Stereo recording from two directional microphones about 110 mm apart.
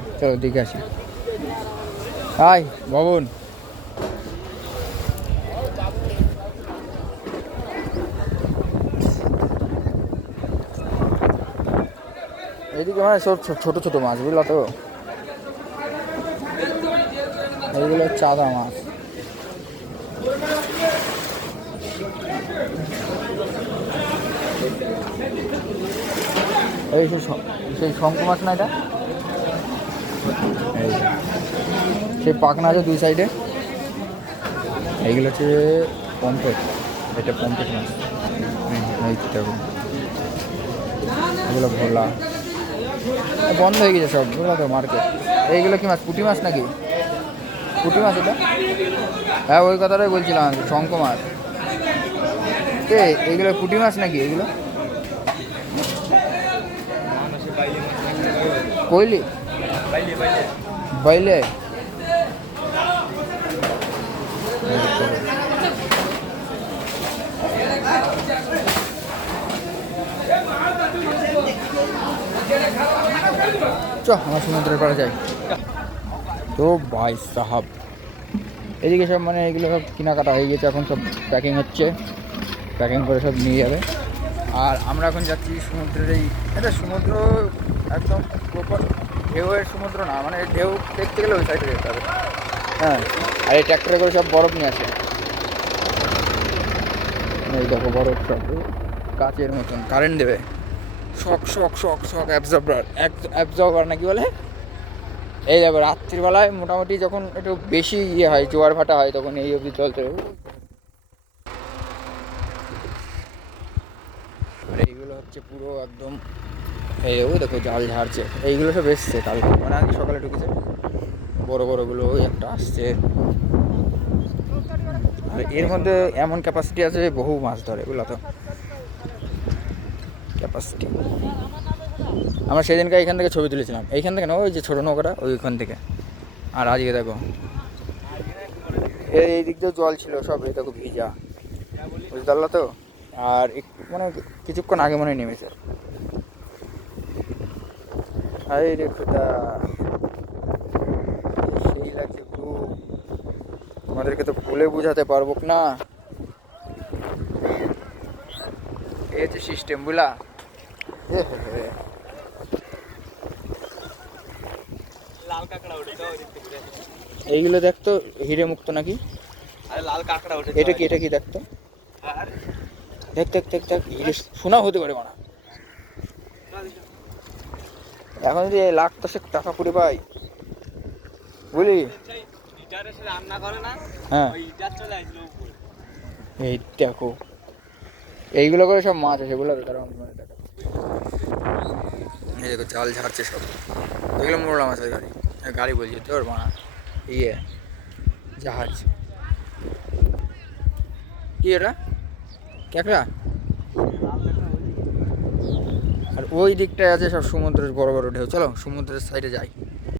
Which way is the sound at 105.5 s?
50° right (ahead or behind).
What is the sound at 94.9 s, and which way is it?
Engine, 30° left (ahead or behind).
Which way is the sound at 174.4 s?
55° right (ahead or behind).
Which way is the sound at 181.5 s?
25° right (ahead or behind).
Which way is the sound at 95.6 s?
35° left (ahead or behind).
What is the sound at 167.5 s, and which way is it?
Speech, 55° right (ahead or behind).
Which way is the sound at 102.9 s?
75° right (ahead or behind).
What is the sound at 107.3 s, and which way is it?
Speech, 40° right (ahead or behind).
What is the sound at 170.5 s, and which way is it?
Speech, 30° right (ahead or behind).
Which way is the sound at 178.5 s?
25° right (ahead or behind).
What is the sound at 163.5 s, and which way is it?
Boat, 25° left (ahead or behind).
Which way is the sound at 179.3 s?
40° right (ahead or behind).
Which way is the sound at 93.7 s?
65° right (ahead or behind).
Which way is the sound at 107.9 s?
60° right (ahead or behind).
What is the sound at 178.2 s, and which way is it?
Speech, 40° right (ahead or behind).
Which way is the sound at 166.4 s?
50° left (ahead or behind).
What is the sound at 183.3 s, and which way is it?
Speech, 45° right (ahead or behind).